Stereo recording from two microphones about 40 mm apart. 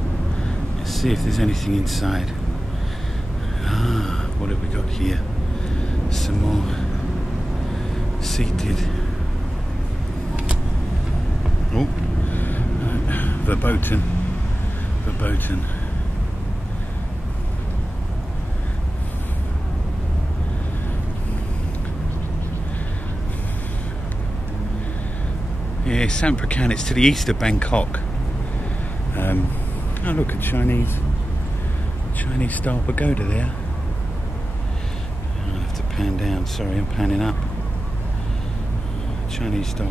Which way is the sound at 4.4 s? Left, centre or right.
Centre.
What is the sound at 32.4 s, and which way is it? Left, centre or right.
Speech, left.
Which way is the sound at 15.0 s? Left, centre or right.
Left.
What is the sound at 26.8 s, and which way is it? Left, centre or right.
Speech, centre.